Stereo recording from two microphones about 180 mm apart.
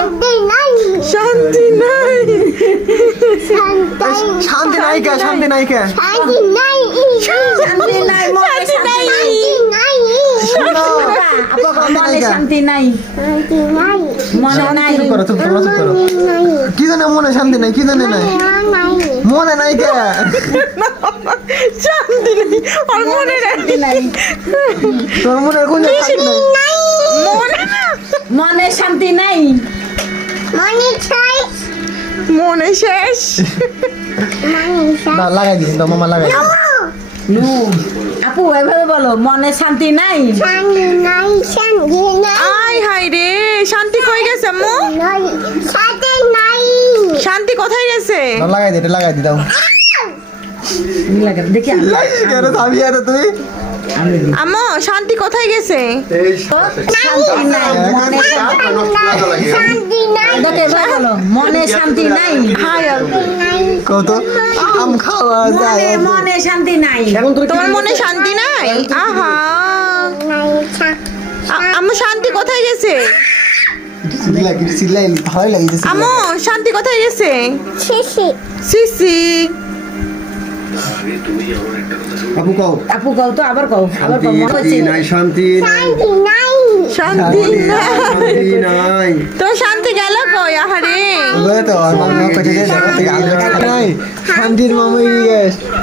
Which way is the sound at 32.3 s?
5° right (ahead or behind).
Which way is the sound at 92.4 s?
30° left (ahead or behind).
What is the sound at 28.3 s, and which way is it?
A woman's voice, 35° left (ahead or behind).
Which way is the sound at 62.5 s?
Centre (ahead or behind).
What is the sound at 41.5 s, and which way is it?
A child's voice, 25° left (ahead or behind).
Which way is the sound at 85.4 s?
Centre (ahead or behind).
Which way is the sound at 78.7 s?
Centre (ahead or behind).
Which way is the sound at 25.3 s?
25° left (ahead or behind).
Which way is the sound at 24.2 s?
Centre (ahead or behind).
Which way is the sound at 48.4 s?
30° left (ahead or behind).